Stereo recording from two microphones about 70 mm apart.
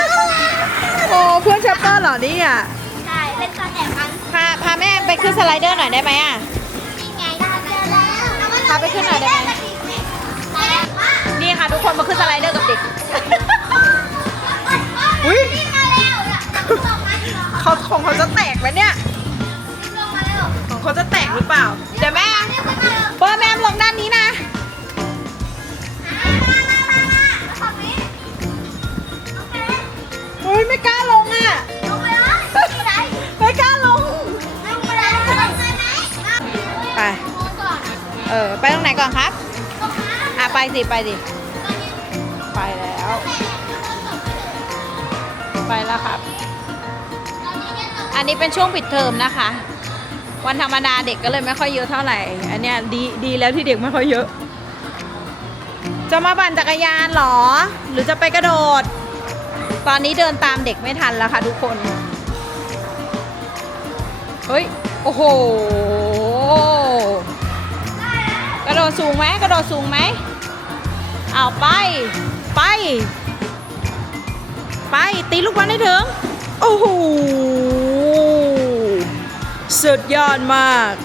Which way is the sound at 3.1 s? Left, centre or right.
Centre.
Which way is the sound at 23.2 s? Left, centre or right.
Centre.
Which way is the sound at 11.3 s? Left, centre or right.
Centre.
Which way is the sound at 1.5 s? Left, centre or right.
Centre.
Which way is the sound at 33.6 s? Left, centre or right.
Centre.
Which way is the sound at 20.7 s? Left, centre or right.
Centre.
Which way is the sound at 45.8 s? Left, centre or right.
Centre.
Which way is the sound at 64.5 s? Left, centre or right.
Centre.